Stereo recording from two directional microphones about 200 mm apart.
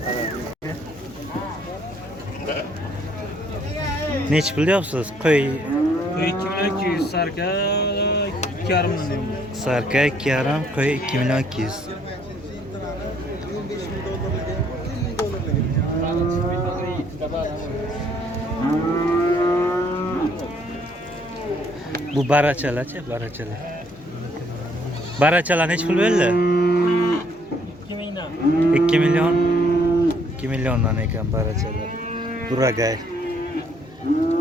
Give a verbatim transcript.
Neç pul deyapsiz? Qo'y ikki million ikki yuz, sarka ikki yarim million. Sarka ikki yarim, qo'y ikki million ikki yuz. Bu barachalar-chi, barachalar. Barachalar neç pul berdi? ikki mingdan. ikki million. ikki milliondan ekan barachalar. Duragay.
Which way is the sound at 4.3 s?
5° right (ahead or behind).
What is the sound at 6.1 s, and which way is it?
Speech, 55° left (ahead or behind).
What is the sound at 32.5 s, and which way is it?
Speech, 15° right (ahead or behind).